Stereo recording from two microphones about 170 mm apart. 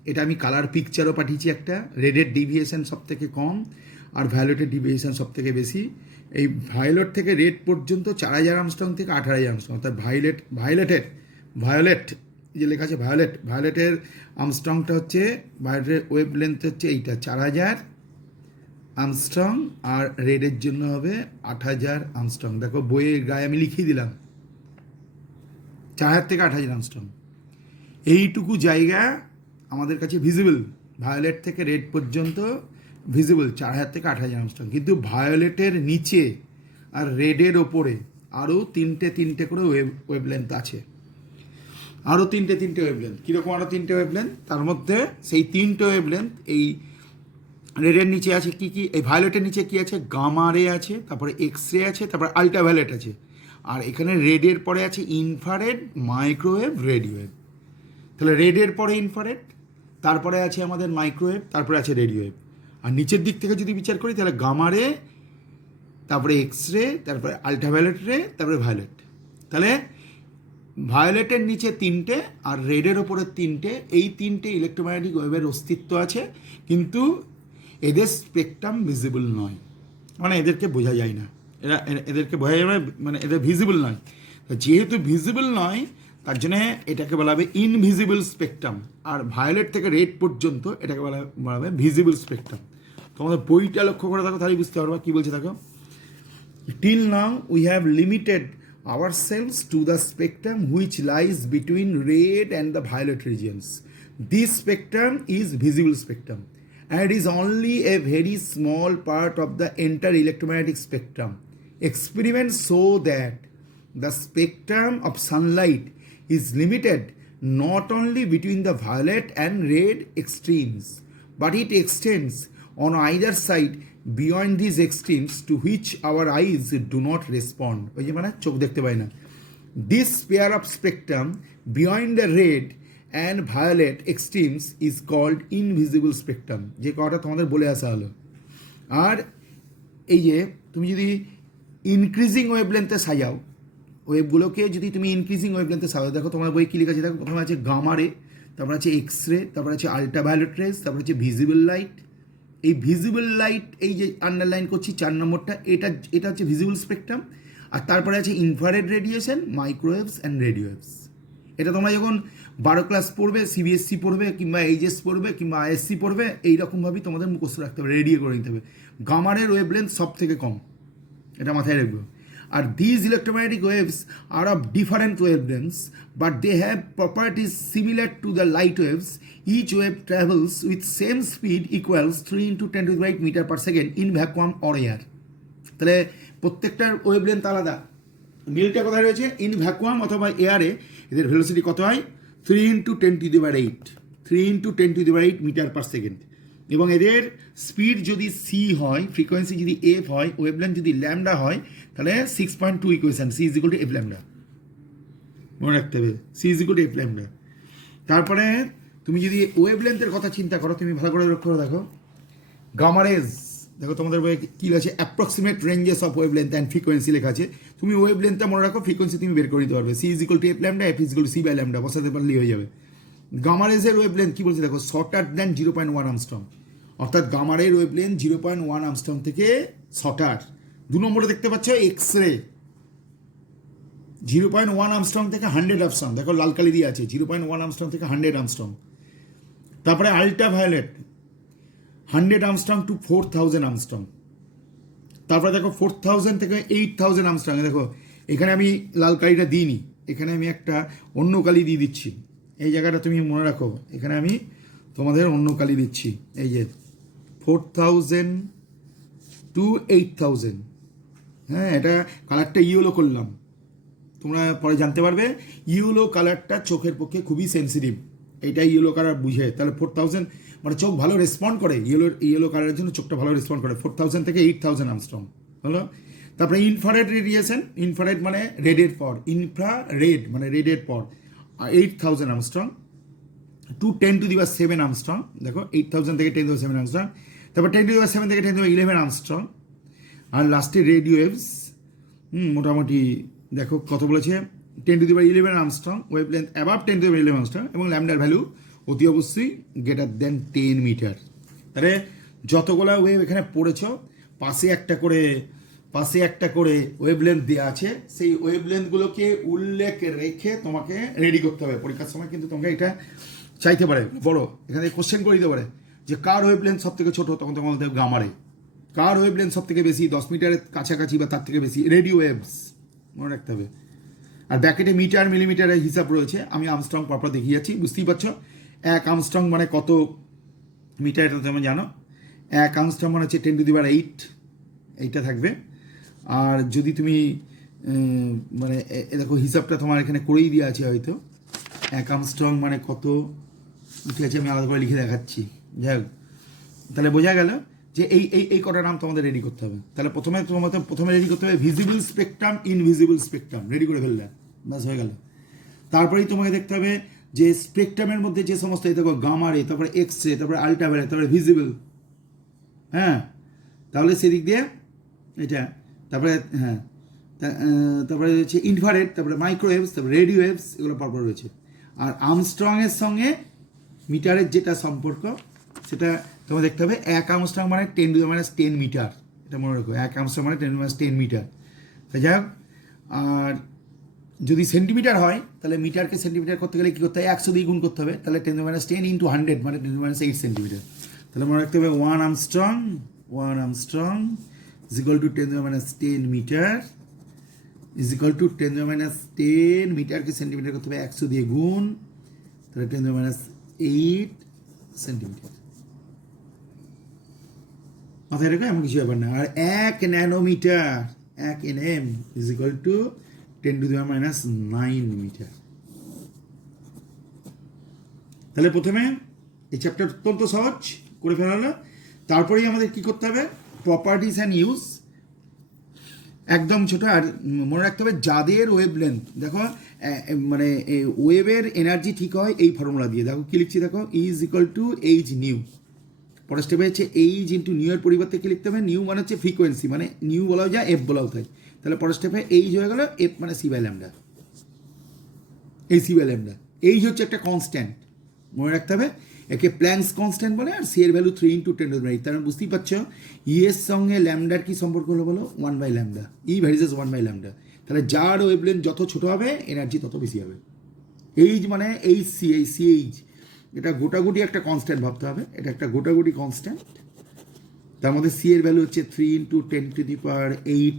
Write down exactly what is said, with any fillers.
এটা আমি কালার পিকচারও পাঠিয়েছি একটা। রেডের ডিভিয়েশন সব থেকে কম আর ভায়োলেটের ডিভিয়েশন সব থেকে বেশি। এই ভায়োলেট থেকে রেড পর্যন্ত চার হাজার আমস্ট্রং থেকে আট হাজার আমস্ট্রং, অর্থাৎ ভায়োলেট ভায়োলেটের ভায়োলেট যে লেখা আছে ভায়োলেট ভায়োলেটের আমস্ট্রংটা হচ্ছে, ভায়োলেটের ওয়েভ লেন্থ হচ্ছে এইটা চার হাজার আমস্ট্রং, আর রেডের জন্য হবে আট হাজার আমস্ট্রং। দেখো বইয়ের গায়ে আমি লিখিয়ে দিলাম চার হাজার থেকে আট হাজার আমস্ট্রং। এইটুকু জায়গা আমাদের কাছে ভিজিবল, ভায়োলেট থেকে রেড পর্যন্ত ভিজিবল চার হাজার থেকে আট হাজার আমস্ট্রং। কিন্তু ভায়োলেটের নিচে আর রেডের ওপরে আরও তিনটে তিনটে করে ওয়েভ ওয়েভলেন্থ আছে, আরও তিনটে তিনটে ওয়েভলেন্থ। কীরকম আরও তিনটে ওয়েভলেন্থ? তার মধ্যে সেই তিনটে ওয়েভলেন্থ এই রেডের নিচে আছে কি কি, এই ভায়োলেটের নিচে কি আছে, গামা রে আছে, তারপরে এক্স রে আছে, তারপরে আল্ট্রাভায়োলেট আছে, আর এখানে রেডের পরে আছে ইনফ্রারেড, মাইক্রোওয়েভ, রেডিওওয়েভ। তাহলে রেডের পরে ইনফ্রারেড, তারপরে আছে আমাদের মাইক্রোওয়েভ, তারপরে আছে রেডিওওয়েভ। আর নিচের দিক থেকে যদি বিচার করি তাহলে গামা রে, তারপরে এক্স রে, তারপরে আল্ট্রাভায়োলেট রে, তারপরে ভায়োলেট। তাহলে ভায়োলেটের নিচে তিনটে আর রেডের ওপরে তিনটে, এই তিনটে ইলেকট্রোম্যাগনেটিক ওয়েভের অস্তিত্ব আছে, কিন্তু এদের স্পেকট্রাম ভিজিবল নয়, মানে এদেরকে বোঝা যায় না, এরা এদেরকে বোঝা যায় না, মানে এদের ভিজিবল নয়। যেহেতু ভিজিবল নয় তার জন্যে এটাকে বলা হবে ইনভিজিবল স্পেকট্রাম, আর ভায়োলেট থেকে রেড পর্যন্ত এটাকে বলা বলা হবে ভিজিবল স্পেকট্রাম। তোমাদের বইটা লক্ষ্য করে থাকো তাহলে বুঝতে পারবা কী বলছে। দেখো, till now we have limited ourselves to the spectrum which lies between red and the violet regions. This spectrum is visible spectrum and is only a very small part of the entire electromagnetic spectrum. Experiments show that the spectrum of sunlight is limited not only between the violet and red extremes, but it extends on either side beyond these extremes to which our eyes do not respond. ওই যে মানে চোখ দেখতে পায় না। This pair of spectrum beyond the red and violet extremes is called invisible spectrum, যে কথাটা তোমাদের বলে আসা হলো। আর এই যে তুমি যদি ইনক্রিজিং ওয়েভলেন্থে সাজাও, ওয়েভগুলোকে যদি তুমি ইনক্রিজিং ওয়েভলেন্থে সাজাও, দেখো তোমার বই কী লেখা আছে, দেখো প্রথমে আছে গামা রে, তারপর আছে এক্স রে, তারপর আছে আল্ট্রাভায়োলেট রেজ, তারপর আছে ভিজিবল লাইট। এই ভিজিবল লাইট এই যে আন্ডারলাইন করছি চার নম্বরটা, এটা এটা হচ্ছে ভিজিবল স্পেকট্রাম। আর তারপরে আছে ইনফ্রারেড রেডিয়েশন, মাইক্রোওয়েভস অ্যান্ড রেডিওওয়েভস। এটা তোমরা যখন বারো ক্লাস পড়বে, সিবিএসসি পড়বে, কিংবা এইচএস পড়বে, কিংবা আইএসসি পড়বে, এইরকমভাবেই তোমাদের মুখস্থ রাখতে হবে, রেডিও করে নিতে হবে। গামারের ওয়েভলেন্থ সব থেকে কম, এটা মাথায় রাখবে। আর these electromagnetic waves R of different ওয়েভলেন্থস but they have properties similar to the light waves. Each wave travels with same speed equals three into ten two eight metre per second in vacuum or air. তাহলে প্রত্যেকটার wavelength আলাদা, মিলটা কোথায় রয়েছে, in vacuum অথবা এয়ারে এদের velocity কত হয়, three into ten to the power eight three into ten to the power eight metre per second. এবং এদের স্পিড যদি সি হয়, ফ্রিকোয়েন্সি যদি এফ হয়, ওয়েভলেন্থ যদি ল্যামডা হয়, তাহলে six point two equation, C is equal to F lambda, মনে রাখতে হবে, C is equal to F lambda. তারপরে তুমি যদি ওয়েভলেন্থের কথা চিন্তা করো, তুমি ভালো করে লক্ষ্য করে দেখো, গামা রেজ, দেখো তোমাদের বইয়ে কী আছে, approximate ranges of wavelength and frequency লেখা আছে। তুমি ওয়েভলেন্থটা মনে রাখো, ফ্রিকোয়েন্সি তুমি বের করে দিতে পারবে, C is equal to F lambda, F is equal to C by lambda, বসাতে পারলেই হয়ে যাবে। গামা রেজের ওয়েভলেন্থ কী বলছে দেখো, shorter than zero point one Armstrong, অর্থাৎ গামারের wavelength zero point one Armstrong থেকে শর্টার। দু নম্বরে দেখতে পাচ্ছ X ray, zero point one Armstrong থেকে হান্ড্রেড আমস্ট্রং, দেখো লাল কালি দিয়ে আছে, জিরো পয়েন্ট ওয়ান আমস্ট্রং থেকে হান্ড্রেড আমস্ট্রং। তারপরে ultraviolet, hundred Armstrong two four thousand Armstrong. তারপরে দেখো ফোর থাউজেন্ড থেকে এইট থাউজেন্ড আমস্ট্রং। দেখো এখানে আমি লাল কালিটা দিইনি, এখানে আমি একটা অন্য কালি দিয়ে দিচ্ছি। এই জায়গাটা তুমি মনে রাখো, এখানে আমি তোমাদের অন্য কালি দিচ্ছি। এই যে four thousand two eight thousand, হ্যাঁ এটা কালারটা ইয়েলো করলাম, তোমরা পরে জানতে পারবে। ইয়েলো কালারটা চোখের পক্ষে খুবই সেন্সিটিভ, এইটাই ইয়েলো কালার বুঝে। তাহলে ফোর থাউজেন্ড মানে চোখ ভালো রেসপন্ড করে, ইয়েলো ইয়েলো কালারের জন্য চোখটা ভালো রেসপন্ড করে। ফোর থাউজেন্ড থেকে এইট থাউজেন্ড আমস্ট্রং হলো। তারপরে ইনফ্রারেড রেডিয়েশন, ইনফ্রারেড মানে রেডের পর, ইনফ্রা রেড মানে রেডের পর eight thousand Armstrong two ten to the power seven Armstrong. দেখো এইট থাউজেন্ড থেকে ten to the power seven Armstrong, তারপর ten to the power seven থেকে ten to the power eleven Armstrong. আর লাস্টে radio waves মোটামুটি দেখো কত বলেছে, ten to the power eleven Armstrong, wave length above ten to the power eleven Armstrong, এবং ল্যামডার value অতি অবশ্যই গ্রেটার দেন টেন মিটার। তাহলে যতগুলো ওয়েভ এখানে পড়েছ, পাশে একটা করে পাশে একটা করে ওয়েভ লেন্থ দেওয়া আছে, সেই ওয়েভ লেন্থগুলোকে উল্লেখ রেখে তোমাকে রেডি করতে হবে। পরীক্ষার সময় কিন্তু তোমাকে এটা চাইতে পারে বড়, এখানে কোশ্চেন করে দিতে পারে যে কার ওয়েভ লেন্থ সব থেকে ছোটো, তখন তোমার মধ্যে গামারে। কার ওয়েভ লেন্থ সব থেকে বেশি, দশ মিটারের কাছাকাছি বা তার থেকে বেশি, রেডিও ওয়েভস মনে রাখতে হবে। আর ব্যাকেটে মিটার মিলিমিটারের হিসাব রয়েছে, আমি আমস্ট্রং পরপর দেখিয়ে যাচ্ছি, বুঝতেই পারছো। এক আমস্ট্রং মানে কত মিটার এটা তুমি জানো, এক আমস্ট্রং মানে হচ্ছে ten to the power eight, এইটা থাকবে। আর যদি তুমি মানে দেখো হিসাবটা তোমার এখানে করেই দেওয়া আছে হয়তো, এক আমস্ট্রং মানে কত, ঠিক আছে আমি আলাদা করে লিখে দেখাচ্ছি। যাই হোক, তাহলে বোঝা গেল যে এই এই এই কটা নাম তোমাদের রেডি করতে হবে। তাহলে প্রথমে তোমাদের প্রথমে রেডি করতে হবে visible spectrum, invisible spectrum, ready করে ফেললে ব্যাস হয়ে গেল। তারপরেই তোমাকে দেখতে হবে যে স্পেকট্রামের মধ্যে যে সমস্ত এই দেখো গামা রে, তারপরে এক্স রে, তারপরে আলট্রাভায়োলেট, তারপরে ভিজিবল, হ্যাঁ তাহলে সেদিক দিয়ে এটা, তারপরে হ্যাঁ তারপরে হচ্ছে ইনফ্রারেড, তারপরে মাইক্রোওয়েভস, তারপরে রেডিও ওয়েভস, এগুলো পরপর রয়েছে। আর আমস্ট্রংয়ের সঙ্গে মিটারের যেটা সম্পর্ক সেটা তোমার দেখতে হবে। এক আমস্ট্রং মানে ten to the minus ten metre, এটা মনে রাখো, এক আমস্ট্রং মানে ten to the minus ten metre. তাই যাই হোক, আর যদি সেন্টিমিটার হয় তাহলে মিটারকে সেন্টিমিটার করতে গেলে কী করতে হবে, একশো দিয়ে গুণ করতে হবে, তাহলে ten to the minus ten into hundred মানে ten to the minus eight centimetre. তাহলে মনে রাখতে হবে one Armstrong one Armstrong is equal to ten to the minus ten metre is equal to ten to the minus ten মিটারকে centimetre করতে হবে একশো দিয়ে গুণ, তাহলে ten to the minus eight centimetre. মাথায় রেখে এমন কিছু ব্যাপার না। আর এক ন্যানোমিটার, এক N M is equal to ten to the minus nine metre. তাহলে প্রথমে এই চ্যাপ্টার অত্যন্ত সহজ করে ফেলা হলো। তারপরেই আমাদের কি করতে হবে, প্রপার্টিস অ্যান্ড ইউজ, একদম ছোট। আর মনে রাখতে হবে যাদের ওয়েভ লেন্থ, দেখো মানে ওয়েভের এনার্জি ঠিক হয় এই ফর্মুলা দিয়ে। দেখো কি লিখছি, দেখো is equal to H new. পরের স্টেপে হচ্ছে এইচ ইন্টু নিউ এর পরিবর্তে কি লিখতে হবে, নিউ মানে হচ্ছে ফ্রিকোয়েন্সি, মানে নিউ বলাও যায় এফ বলাও তাই। তাহলে পরের স্টেপে এইচ হয়ে গেল এফ মানে সি বাই ল্যামডা, এই সি বাই ল্যামডা। এইচ হচ্ছে একটা কনস্ট্যান্ট, মনে রাখতে হবে, একে প্ল্যাঙ্কস কনস্ট্যান্ট বলে। আর সি এর value three into ten to the power eight. তার বুঝতেই পারছো ই এর সঙ্গে ল্যামডার কি সম্পর্ক হলো বলো, one by lambda, E varies as one by lambda. তাহলে যার ওয়েভলেন্থ যত ছোট হবে এনার্জি তত বেশি হবে। এইচ মানে এইচ সি, এই সি এইচ, এটা গোটাগুটি একটা কনস্ট্যান্ট ভাবতে হবে, এটা একটা গোটাগুটি কনস্ট্যান্ট। তার মধ্যে সি এর ভ্যালু হচ্ছে three into ten to the power eight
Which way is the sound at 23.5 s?
65° left (ahead or behind).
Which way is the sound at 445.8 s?
65° left (ahead or behind).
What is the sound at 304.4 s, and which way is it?
Speech, 55° left (ahead or behind).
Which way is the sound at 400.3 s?
65° left (ahead or behind).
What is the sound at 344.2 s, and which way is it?
Speech, 70° left (ahead or behind).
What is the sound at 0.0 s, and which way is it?
Speech, 65° left (ahead or behind).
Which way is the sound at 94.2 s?
35° left (ahead or behind).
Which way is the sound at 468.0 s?
65° left (ahead or behind).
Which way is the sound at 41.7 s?
45° left (ahead or behind).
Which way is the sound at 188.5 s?
40° left (ahead or behind).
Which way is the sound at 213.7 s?
55° left (ahead or behind).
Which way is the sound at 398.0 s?
65° left (ahead or behind).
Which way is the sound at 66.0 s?
45° left (ahead or behind).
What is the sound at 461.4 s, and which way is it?
Speech, 70° left (ahead or behind).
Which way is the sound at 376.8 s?
65° left (ahead or behind).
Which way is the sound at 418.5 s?
70° left (ahead or behind).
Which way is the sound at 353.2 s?
55° left (ahead or behind).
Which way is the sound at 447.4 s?
65° left (ahead or behind).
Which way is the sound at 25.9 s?
60° left (ahead or behind).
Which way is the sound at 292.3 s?
65° left (ahead or behind).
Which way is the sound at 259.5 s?
65° left (ahead or behind).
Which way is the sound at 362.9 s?
70° left (ahead or behind).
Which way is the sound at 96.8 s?
55° left (ahead or behind).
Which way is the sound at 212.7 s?
70° left (ahead or behind).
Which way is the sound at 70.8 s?
40° left (ahead or behind).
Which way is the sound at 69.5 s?
45° left (ahead or behind).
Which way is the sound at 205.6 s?
50° left (ahead or behind).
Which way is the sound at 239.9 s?
55° left (ahead or behind).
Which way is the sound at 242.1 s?
50° left (ahead or behind).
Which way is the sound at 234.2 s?
55° left (ahead or behind).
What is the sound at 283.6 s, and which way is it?
A man's voice, 60° left (ahead or behind).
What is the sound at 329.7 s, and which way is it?
Speech, 65° left (ahead or behind).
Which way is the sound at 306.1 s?
55° left (ahead or behind).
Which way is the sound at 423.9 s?
70° left (ahead or behind).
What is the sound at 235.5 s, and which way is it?
Speech, 50° left (ahead or behind).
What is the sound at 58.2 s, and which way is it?
Speech, 40° left (ahead or behind).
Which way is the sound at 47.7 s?
25° left (ahead or behind).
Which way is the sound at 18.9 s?
65° left (ahead or behind).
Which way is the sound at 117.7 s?
55° left (ahead or behind).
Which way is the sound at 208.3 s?
60° left (ahead or behind).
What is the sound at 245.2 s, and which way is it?
Speech, 55° left (ahead or behind).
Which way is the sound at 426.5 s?
65° left (ahead or behind).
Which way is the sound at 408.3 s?
70° left (ahead or behind).